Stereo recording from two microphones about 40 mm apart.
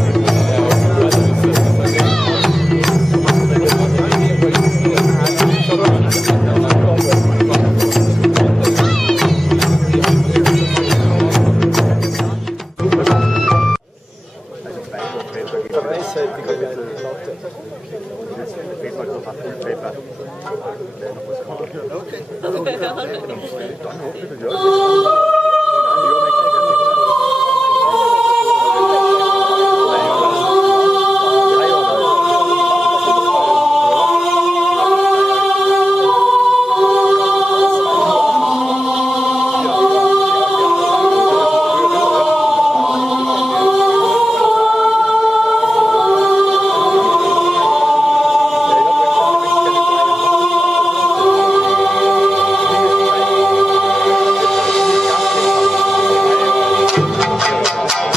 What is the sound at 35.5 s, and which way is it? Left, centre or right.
A capella, centre.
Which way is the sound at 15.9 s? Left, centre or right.
Centre.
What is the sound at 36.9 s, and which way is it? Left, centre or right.
Music, centre.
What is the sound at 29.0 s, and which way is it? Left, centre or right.
A capella, centre.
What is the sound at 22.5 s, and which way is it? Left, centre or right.
Speech, right.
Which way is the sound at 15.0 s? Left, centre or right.
Centre.